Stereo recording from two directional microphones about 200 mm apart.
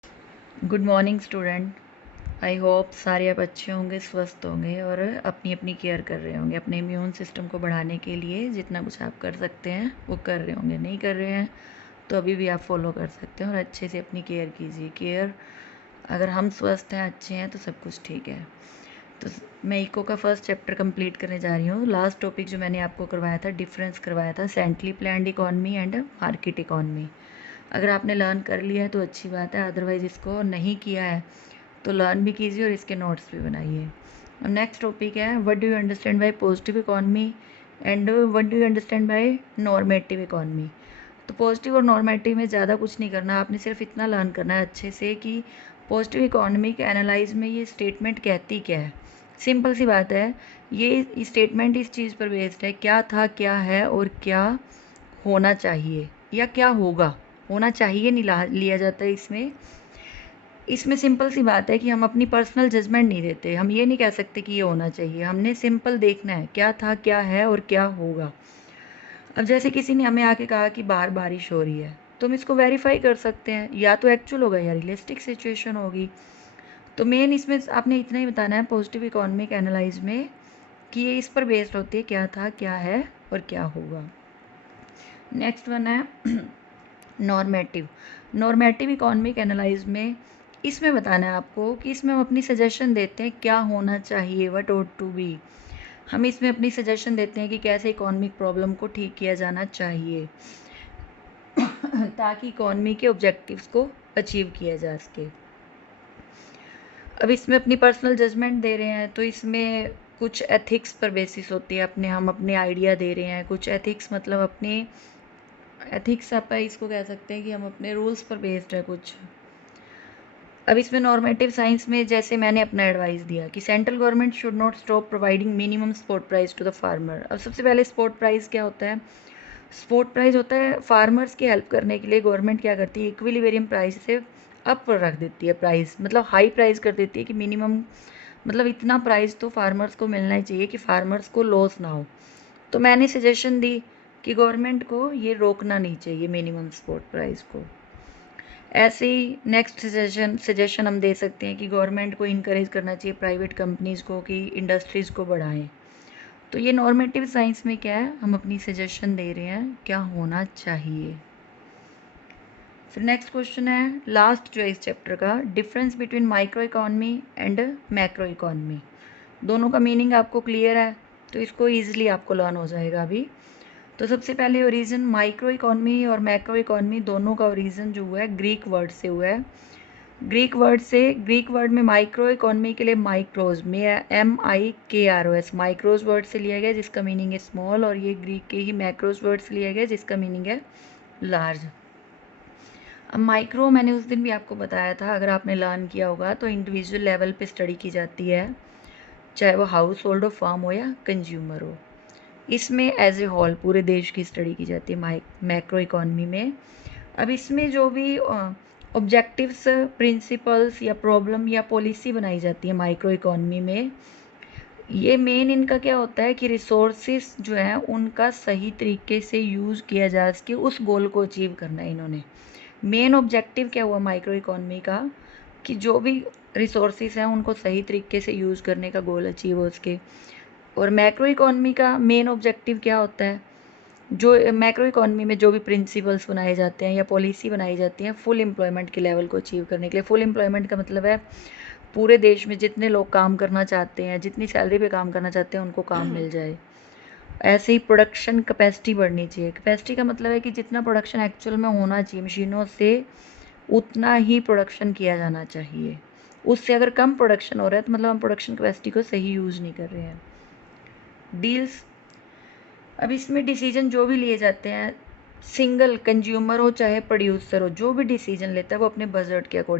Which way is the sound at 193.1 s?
55° left (ahead or behind).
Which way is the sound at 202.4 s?
55° left (ahead or behind).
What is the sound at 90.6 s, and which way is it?
Speech, 50° left (ahead or behind).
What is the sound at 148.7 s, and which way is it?
A woman's voice, 50° left (ahead or behind).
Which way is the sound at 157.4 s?
50° left (ahead or behind).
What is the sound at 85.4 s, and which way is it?
A woman's voice, 55° left (ahead or behind).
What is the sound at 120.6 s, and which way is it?
A woman's voice, 55° left (ahead or behind).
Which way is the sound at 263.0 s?
60° left (ahead or behind).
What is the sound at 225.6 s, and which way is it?
Speech, 55° left (ahead or behind).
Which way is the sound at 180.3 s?
50° left (ahead or behind).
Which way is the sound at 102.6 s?
50° left (ahead or behind).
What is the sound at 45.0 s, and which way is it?
A woman's voice, 50° left (ahead or behind).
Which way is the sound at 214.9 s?
55° left (ahead or behind).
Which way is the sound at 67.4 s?
50° left (ahead or behind).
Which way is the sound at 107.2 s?
55° left (ahead or behind).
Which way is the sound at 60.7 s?
55° left (ahead or behind).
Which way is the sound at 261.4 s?
55° left (ahead or behind).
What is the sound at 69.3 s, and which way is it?
A woman's voice, 55° left (ahead or behind).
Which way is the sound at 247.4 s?
55° left (ahead or behind).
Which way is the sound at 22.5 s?
50° left (ahead or behind).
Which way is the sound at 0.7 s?
50° left (ahead or behind).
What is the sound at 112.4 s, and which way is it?
A woman's voice, 50° left (ahead or behind).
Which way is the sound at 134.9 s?
55° left (ahead or behind).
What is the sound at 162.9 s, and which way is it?
A woman's voice, 55° left (ahead or behind).